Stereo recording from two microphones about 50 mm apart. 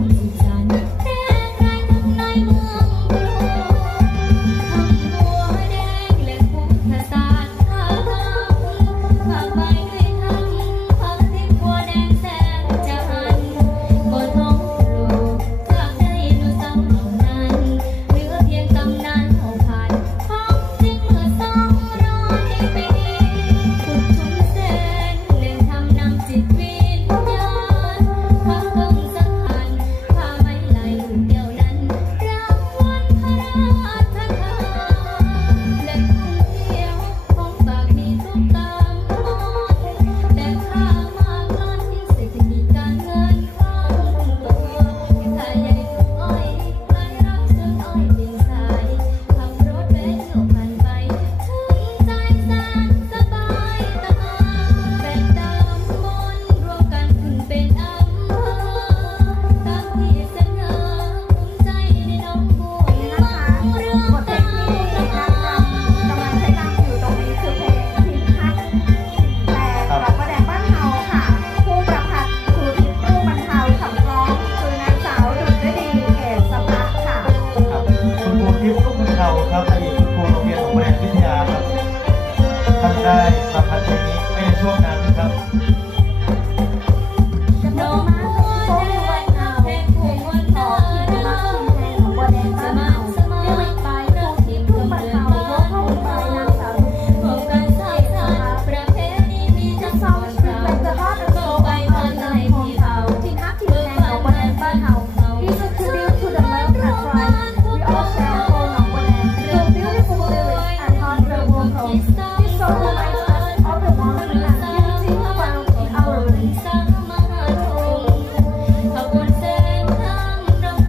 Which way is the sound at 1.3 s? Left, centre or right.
Centre.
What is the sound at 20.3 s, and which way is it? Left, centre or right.
Music, centre.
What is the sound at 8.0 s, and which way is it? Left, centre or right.
Music, left.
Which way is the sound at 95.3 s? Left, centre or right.
Right.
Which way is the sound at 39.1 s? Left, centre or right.
Centre.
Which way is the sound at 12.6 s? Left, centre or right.
Centre.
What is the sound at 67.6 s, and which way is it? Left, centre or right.
Music, centre.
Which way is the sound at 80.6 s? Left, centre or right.
Centre.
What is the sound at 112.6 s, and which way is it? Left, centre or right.
Music, centre.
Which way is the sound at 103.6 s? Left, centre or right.
Centre.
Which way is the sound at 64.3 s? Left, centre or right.
Centre.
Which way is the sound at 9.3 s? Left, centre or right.
Left.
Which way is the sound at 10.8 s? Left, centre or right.
Left.